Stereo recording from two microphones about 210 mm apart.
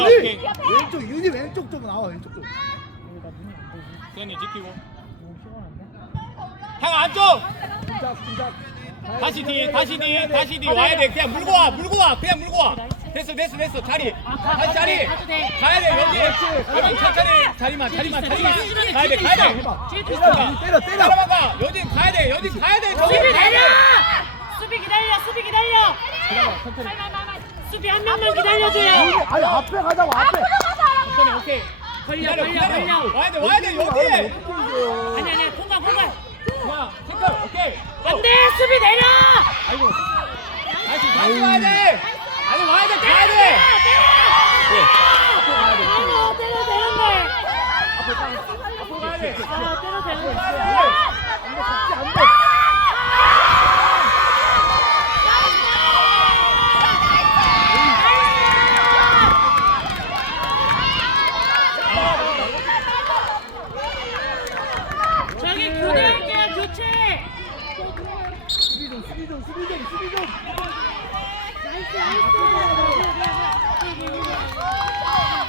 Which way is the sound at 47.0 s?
15° left (ahead or behind).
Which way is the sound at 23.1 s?
55° left (ahead or behind).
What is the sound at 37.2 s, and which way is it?
Run, 25° right (ahead or behind).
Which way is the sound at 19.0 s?
45° right (ahead or behind).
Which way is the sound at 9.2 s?
30° right (ahead or behind).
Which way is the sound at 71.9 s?
50° left (ahead or behind).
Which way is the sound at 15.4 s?
30° right (ahead or behind).